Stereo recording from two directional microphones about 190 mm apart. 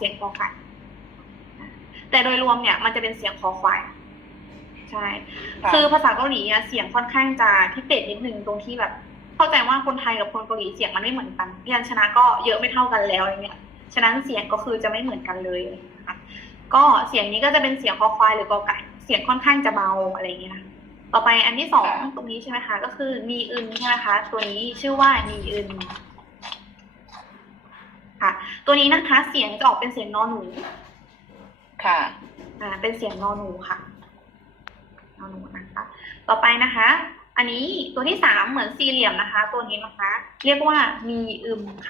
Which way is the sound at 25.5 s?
5° left (ahead or behind).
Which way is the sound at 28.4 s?
35° right (ahead or behind).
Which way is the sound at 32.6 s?
5° left (ahead or behind).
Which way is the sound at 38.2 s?
Centre (ahead or behind).